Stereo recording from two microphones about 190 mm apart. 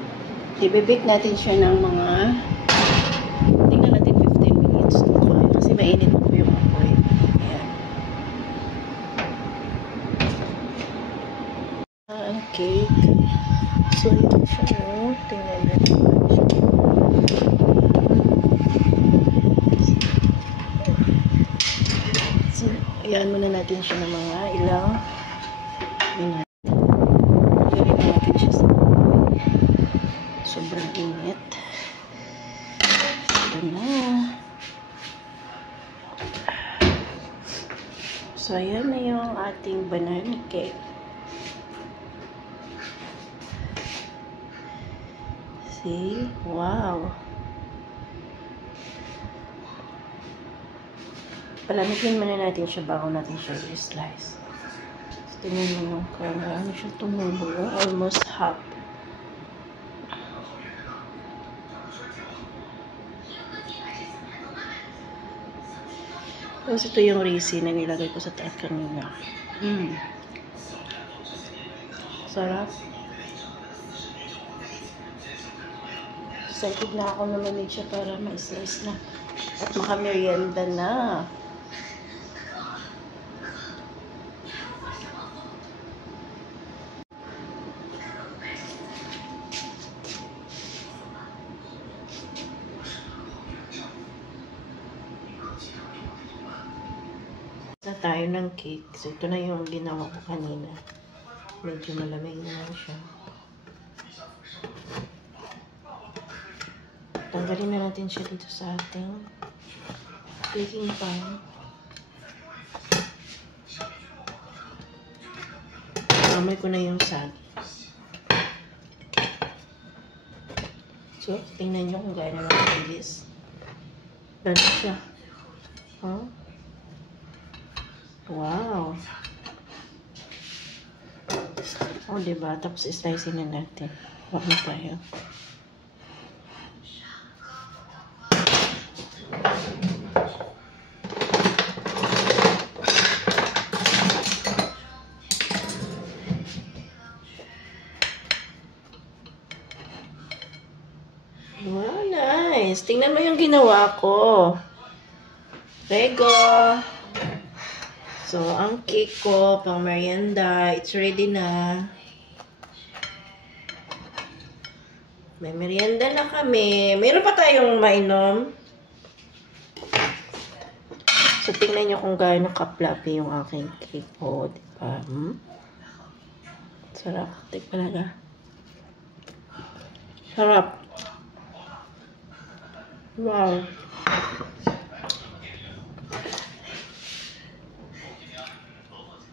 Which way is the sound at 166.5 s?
40° left (ahead or behind).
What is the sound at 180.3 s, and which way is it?
Speech, 30° left (ahead or behind).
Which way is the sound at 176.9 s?
15° left (ahead or behind).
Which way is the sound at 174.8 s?
10° left (ahead or behind).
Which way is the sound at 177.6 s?
35° left (ahead or behind).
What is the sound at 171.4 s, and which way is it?
Speech, 10° left (ahead or behind).